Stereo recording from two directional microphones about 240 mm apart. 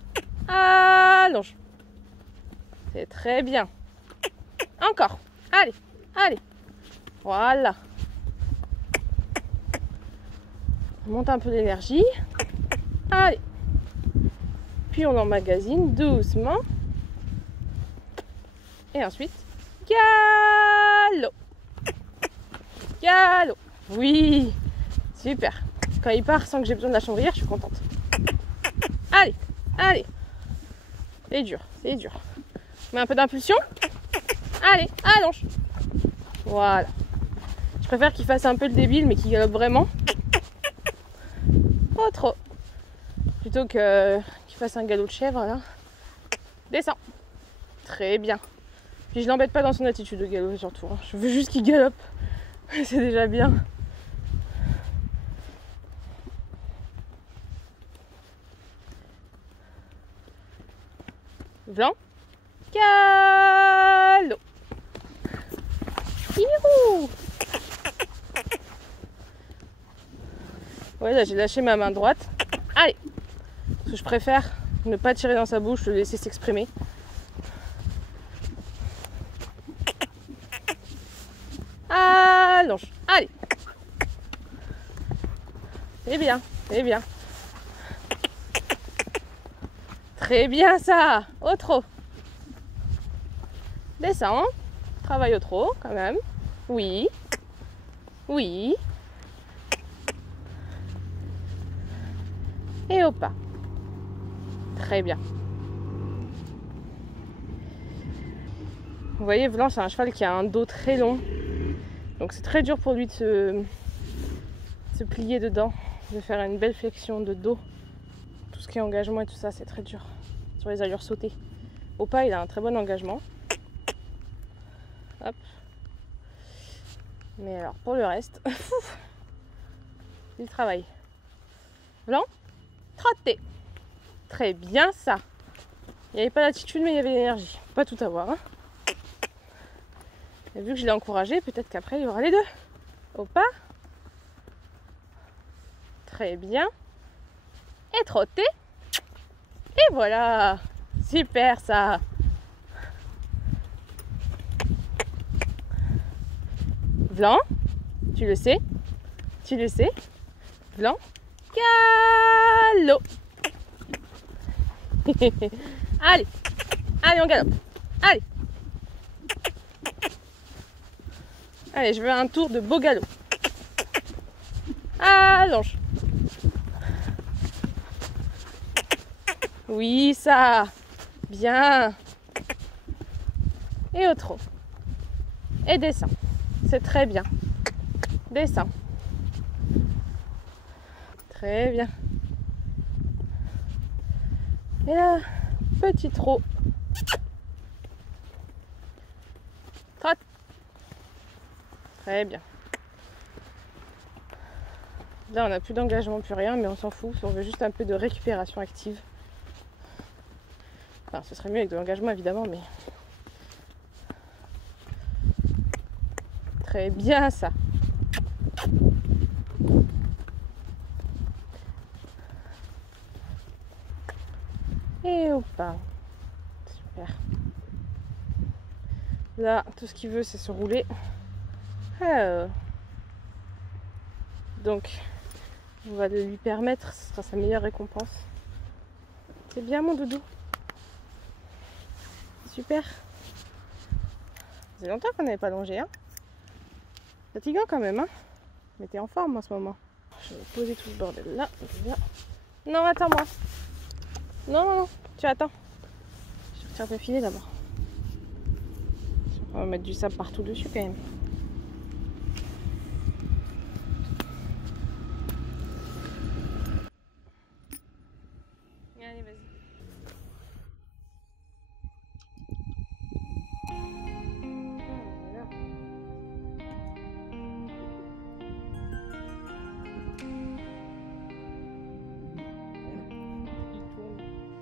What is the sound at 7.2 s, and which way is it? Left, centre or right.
Speech, centre.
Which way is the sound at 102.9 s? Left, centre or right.
Centre.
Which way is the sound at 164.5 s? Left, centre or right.
Centre.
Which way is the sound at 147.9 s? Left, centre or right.
Centre.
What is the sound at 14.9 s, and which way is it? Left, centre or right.
Speech, centre.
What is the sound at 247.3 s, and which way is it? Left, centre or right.
Speech, centre.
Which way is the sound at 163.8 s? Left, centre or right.
Left.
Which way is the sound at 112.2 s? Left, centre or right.
Centre.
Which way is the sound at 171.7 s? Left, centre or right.
Centre.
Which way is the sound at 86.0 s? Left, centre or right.
Centre.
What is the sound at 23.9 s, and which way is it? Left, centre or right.
Speech, centre.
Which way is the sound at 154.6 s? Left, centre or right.
Centre.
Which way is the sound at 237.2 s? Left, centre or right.
Centre.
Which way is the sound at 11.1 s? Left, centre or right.
Centre.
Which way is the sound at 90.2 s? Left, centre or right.
Centre.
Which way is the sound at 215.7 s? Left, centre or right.
Centre.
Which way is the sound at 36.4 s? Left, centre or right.
Centre.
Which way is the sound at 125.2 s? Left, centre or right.
Centre.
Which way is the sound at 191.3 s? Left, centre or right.
Centre.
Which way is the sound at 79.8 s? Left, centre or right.
Centre.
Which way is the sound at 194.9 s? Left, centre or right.
Centre.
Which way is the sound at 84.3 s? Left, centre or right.
Left.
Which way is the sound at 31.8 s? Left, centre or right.
Centre.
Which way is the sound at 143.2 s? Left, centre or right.
Centre.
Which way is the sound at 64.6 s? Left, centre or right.
Left.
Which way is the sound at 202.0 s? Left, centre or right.
Centre.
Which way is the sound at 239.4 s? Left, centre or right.
Centre.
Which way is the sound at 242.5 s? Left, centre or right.
Centre.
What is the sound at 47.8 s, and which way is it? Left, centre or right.
Speech, centre.